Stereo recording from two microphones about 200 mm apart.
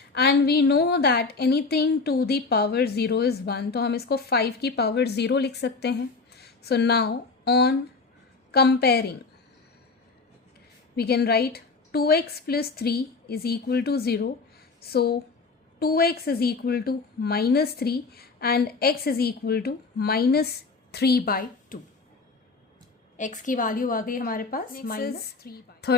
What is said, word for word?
And we know that anything to the power zero is one, तो हम इसको five की पावर ज़ीरो लिख सकते हैं. So now on comparing we can write to x plus three is equal to zero. So to x is equal to minus three and x is equal to minus three by two. x की value आ गई हमारे पास minus three by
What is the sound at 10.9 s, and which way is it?
A woman's voice, 50° left (ahead or behind).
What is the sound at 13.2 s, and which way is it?
A woman's voice, 50° left (ahead or behind).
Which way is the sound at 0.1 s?
55° left (ahead or behind).